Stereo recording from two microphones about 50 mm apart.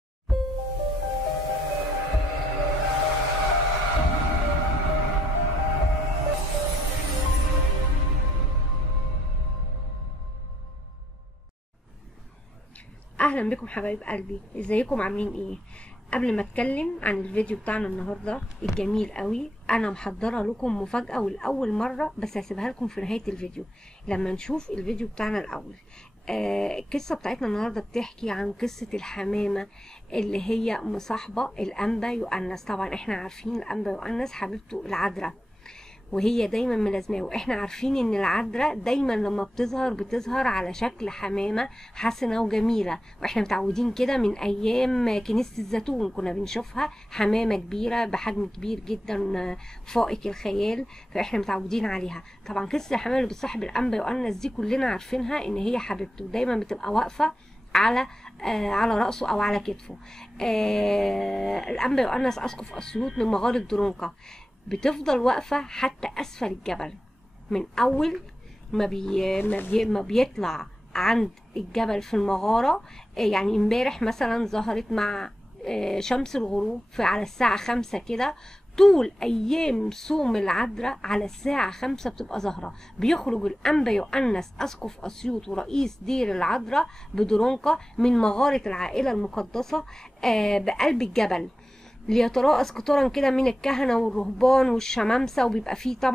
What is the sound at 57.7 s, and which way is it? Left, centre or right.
A woman's voice, centre.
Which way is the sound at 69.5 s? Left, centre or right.
Left.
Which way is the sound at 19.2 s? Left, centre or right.
Centre.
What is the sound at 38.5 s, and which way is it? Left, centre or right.
Speech, centre.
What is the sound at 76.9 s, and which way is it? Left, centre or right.
A woman's voice, centre.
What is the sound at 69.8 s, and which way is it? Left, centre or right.
A woman's voice, centre.